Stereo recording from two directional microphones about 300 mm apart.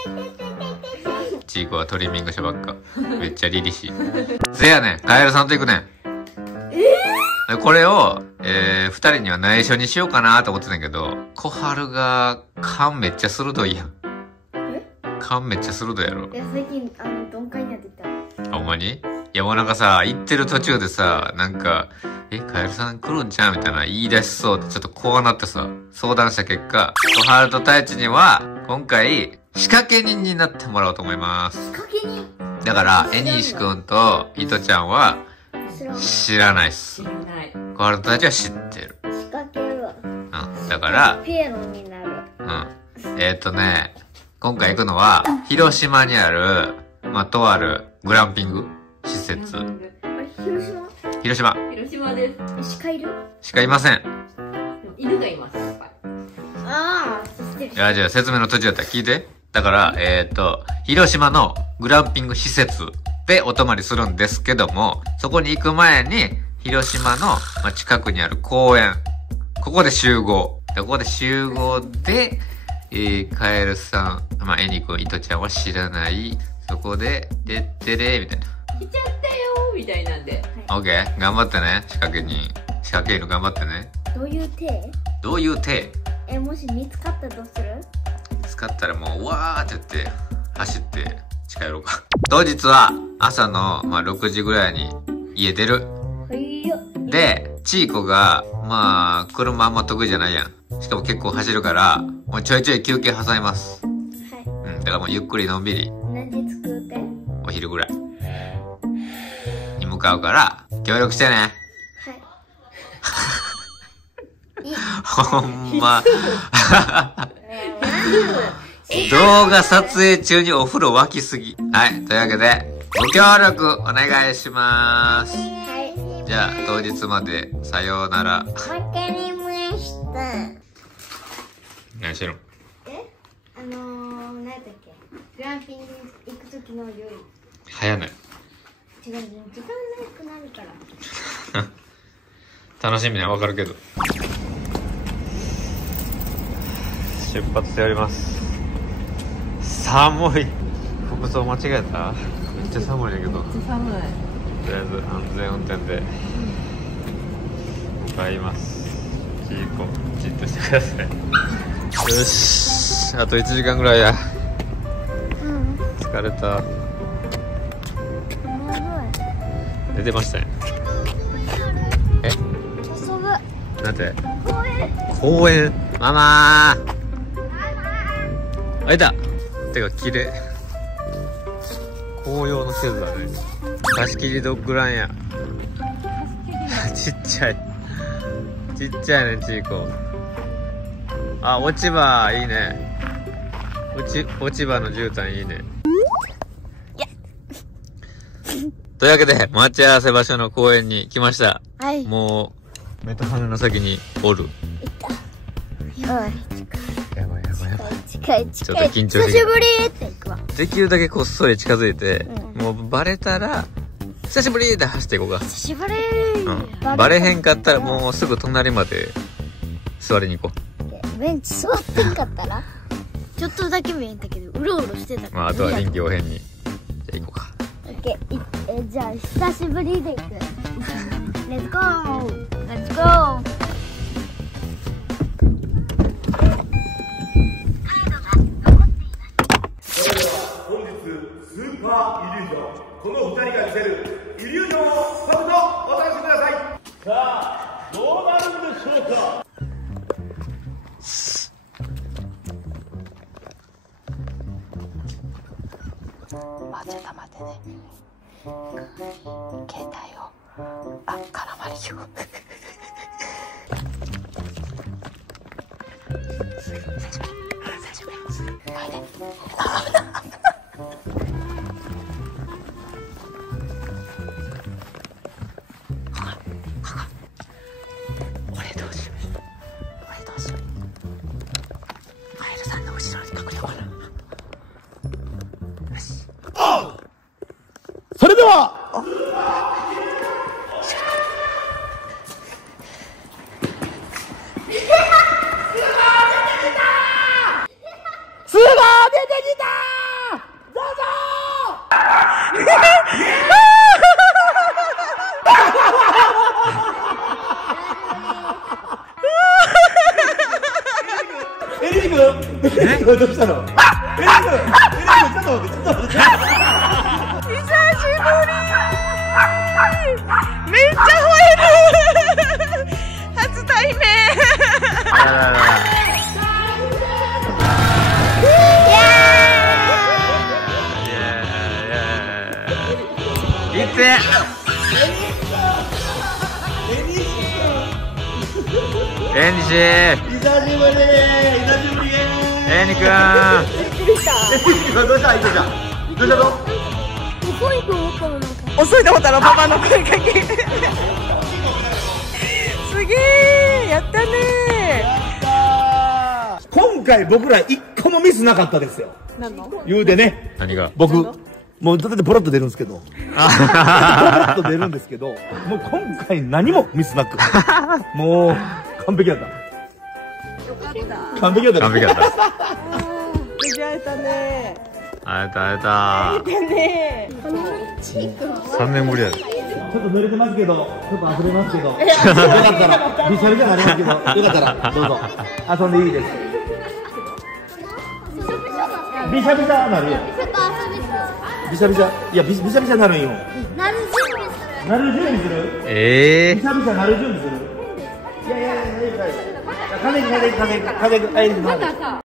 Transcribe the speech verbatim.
ちーこはトリミングしたばっか。めっちゃ凛々しい。せやねん、カエルさんと行くねん。えー、これを、えー、二人には内緒にしようかなと思ってたんやけど、小春が勘めっちゃ鋭いやん。え？勘めっちゃ鋭いやろ。いや、最近、あの、鈍感になってきた。あ、ほんまに？いや、もうなんかさ、行ってる途中でさ、なんか、え、カエルさん来るんちゃうみたいな言い出しそうってちょっと怖なってさ、相談した結果、小春と太一には、今回、仕掛け人になってもらおうと思います。仕掛け人？だから、えにいしくんといとちゃんは、知らないっす。知らない。小春と太一は知ってる。仕掛けるわ。うん。だから、ピエロになる。うん。えーっとね、今回行くのは、広島にある、まあ、とあるグランピング施設。あれ、広島？広島。広島です。鹿いる？鹿いません。犬がいます、やっぱり。ああ、知ってる。いや、じゃあ説明の途中だったら聞いて。だから、えっと、広島のグランピング施設でお泊まりするんですけども、そこに行く前に、広島の、まあ、近くにある公園。ここで集合。ここで集合で、えー、カエルさん、まあ、えにくん、いとちゃんは知らない。そこで、でってれー、みたいな。来ちゃったよー、みたいなんで。オッケー、頑張ってね、仕掛け人。仕掛け人頑張ってね。どういう手？どういう手？え、もし見つかったらどうする？見つかったらもう、うわーって言って、走って近寄ろうか。当日は、朝の、まあ、ろくじぐらいに家出る。で、ちーこが、まあ、車あんま得意じゃないやん。しかも結構走るから、もうちょいちょい休憩挟みます。はい。うん、だからもうゆっくりのんびり。何時着くって？お昼ぐらい。に向かうから、協力してね。はい。ほんま。動画撮影中にお風呂沸きすぎ。はい。というわけで、ご協力お願いします。はい。じゃあ、当日まで、さようなら。わかりました。何してるの？え？あのー、何やったっけ？グランピング行く時の料理。早ない。違う、時間なくなるから。楽しみにはわかるけど。出発しております。寒い。服装間違えた？めっちゃ寒いんだけど。めっちゃ寒い。とりあえず安全運転で向かいます。ちーこ、じっとしてください。よし、あといちじかんぐらいや。うん。疲れた。出てましたね。え？遊ぶ。なんて？公園。公園。ママー。あいた。てか綺麗。紅葉の施設だね。貸し切りドッグランや。ちっちゃい。ちっちゃいね、ちーこ。あ、落ち葉いいね。落ち、落ち葉の絨毯いいね。というわけで、待ち合わせ場所の公園に来ました。はい。もう、 めっちゃ鼻の先におる。いた。やばい。やばいやばいやばい。近い近い。ちょっと緊張して。久しぶりっていくわ。できるだけこっそり近づいて、うん、もうバレたら久しぶりで走っていこうか。久しぶり。うん。バレへんかったらもうすぐ隣まで座りに行こう。ベンチ座ってんかったらちょっとだけ見えんだけどうろうろしてたから。まああとは臨機応変に。じゃあ行こうか。オッケー。えじゃあ久しぶりで行く。レッツゴー。レッツゴー。本日スーパーイリュージョン、このふたりが見せるイリュージョンをとくとお楽しみください。さあどうなるんでしょうか。待てた待てね。携帯をあ絡まりよ。それでは巣が出てきた。どうぞ。エリー君、エリー君どうしたの？エリー君、エリー君ちょっと待って、ちょっと待って。久しぶり。めっちゃ吠える。初対面。いって。えにし。久しぶり。久しぶり。えにくん。びっくりした。どうした？いってちゃん。どうしたの？遅いと思ったの。遅いと思ったの。パパの声かけ。すげえ。やったね。やった。今回僕ら一個もミスなかったですよ。何の？言うてね。何が？僕もうだってポロッと出るんですけど。ポロッと出るんですけど、もう今回何もミスなく、もう完璧だった。よかった。完璧だった。完璧だった。会えたね。会えた会えた。会えたね。三年ぶりやで。ちょっと濡れてますけど、ちょっと溢れますけど、よかったらびしゃびしゃになりますけど、よかったらどうぞ遊んでいいです。びしゃびしゃなるよ。びしゃびしゃ、いやびしゃびしゃなるんよ。なる準備する。なる準備する。ええ。びしゃびしゃなる準備する。いやいやいや、大丈夫大丈夫。風風風風風風。まださ。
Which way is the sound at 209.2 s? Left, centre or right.
Centre.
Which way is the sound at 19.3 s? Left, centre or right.
Centre.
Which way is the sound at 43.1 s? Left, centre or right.
Centre.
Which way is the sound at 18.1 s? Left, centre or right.
Centre.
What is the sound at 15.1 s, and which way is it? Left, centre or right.
Speech, centre.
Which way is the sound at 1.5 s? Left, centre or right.
Centre.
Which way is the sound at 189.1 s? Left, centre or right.
Centre.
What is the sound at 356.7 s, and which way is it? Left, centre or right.
A man's voice, left.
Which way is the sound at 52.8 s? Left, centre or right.
Centre.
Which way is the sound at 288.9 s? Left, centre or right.
Centre.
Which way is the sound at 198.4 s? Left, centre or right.
Centre.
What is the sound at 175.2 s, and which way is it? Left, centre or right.
Speech, centre.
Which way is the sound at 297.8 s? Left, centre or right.
Centre.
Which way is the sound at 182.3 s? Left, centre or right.
Centre.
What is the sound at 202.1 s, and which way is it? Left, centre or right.
Speech, centre.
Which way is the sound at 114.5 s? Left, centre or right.
Centre.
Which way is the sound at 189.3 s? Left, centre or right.
Centre.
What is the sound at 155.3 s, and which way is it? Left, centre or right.
Speech, centre.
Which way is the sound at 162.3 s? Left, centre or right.
Centre.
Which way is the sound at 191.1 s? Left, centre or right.
Centre.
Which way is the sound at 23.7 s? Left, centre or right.
Centre.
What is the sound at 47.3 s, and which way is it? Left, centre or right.
Music, centre.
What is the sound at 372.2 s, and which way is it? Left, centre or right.
Snicker, left.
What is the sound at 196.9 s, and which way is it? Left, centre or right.
Hiccup, centre.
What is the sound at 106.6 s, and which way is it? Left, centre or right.
Music, centre.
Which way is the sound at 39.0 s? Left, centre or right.
Centre.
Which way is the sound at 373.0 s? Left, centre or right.
Centre.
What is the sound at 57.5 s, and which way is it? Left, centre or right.
Speech, centre.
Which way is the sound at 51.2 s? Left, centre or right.
Centre.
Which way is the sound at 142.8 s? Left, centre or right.
Centre.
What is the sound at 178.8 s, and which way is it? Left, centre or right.
Speech, centre.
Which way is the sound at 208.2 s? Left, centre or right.
Centre.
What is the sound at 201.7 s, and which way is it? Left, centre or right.
Speech, centre.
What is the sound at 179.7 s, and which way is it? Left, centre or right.
Speech, centre.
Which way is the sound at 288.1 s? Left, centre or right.
Left.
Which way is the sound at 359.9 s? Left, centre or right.
Left.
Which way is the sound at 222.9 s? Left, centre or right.
Centre.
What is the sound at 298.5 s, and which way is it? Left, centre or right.
Screaming, centre.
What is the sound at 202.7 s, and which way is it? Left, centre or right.
Speech, centre.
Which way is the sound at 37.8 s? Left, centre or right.
Centre.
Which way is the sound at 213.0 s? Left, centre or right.
Centre.